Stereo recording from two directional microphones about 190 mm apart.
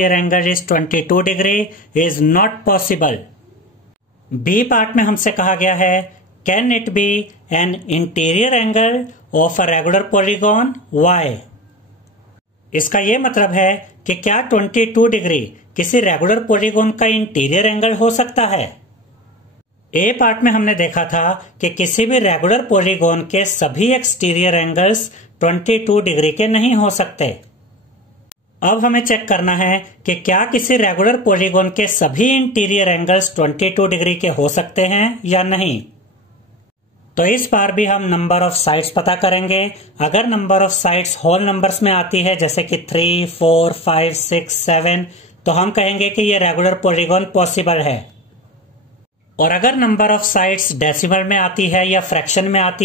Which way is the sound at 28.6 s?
45° left (ahead or behind).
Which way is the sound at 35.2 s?
35° left (ahead or behind).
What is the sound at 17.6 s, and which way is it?
Speech, 35° left (ahead or behind).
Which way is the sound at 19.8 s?
45° left (ahead or behind).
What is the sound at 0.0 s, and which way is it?
Speech, 45° left (ahead or behind).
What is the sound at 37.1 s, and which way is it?
A man's voice, 45° left (ahead or behind).